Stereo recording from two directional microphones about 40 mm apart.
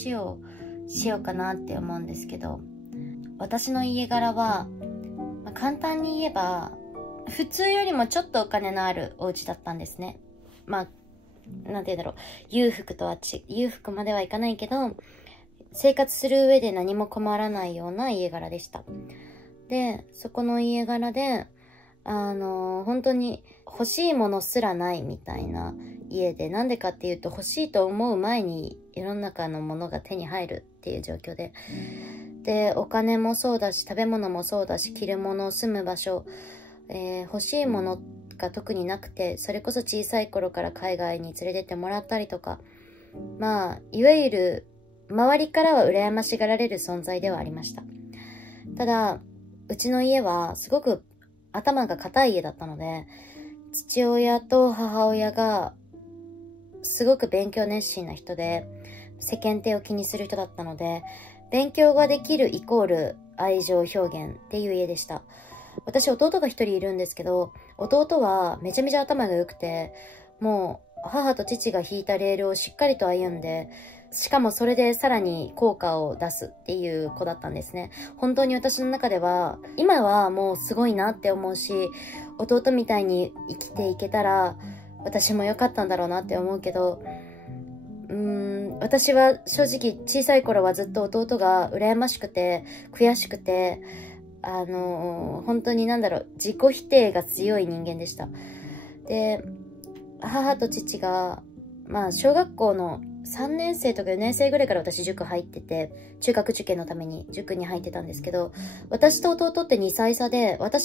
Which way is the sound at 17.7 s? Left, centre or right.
Left.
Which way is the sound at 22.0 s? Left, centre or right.
Left.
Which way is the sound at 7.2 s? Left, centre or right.
Left.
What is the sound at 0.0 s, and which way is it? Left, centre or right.
Speech, left.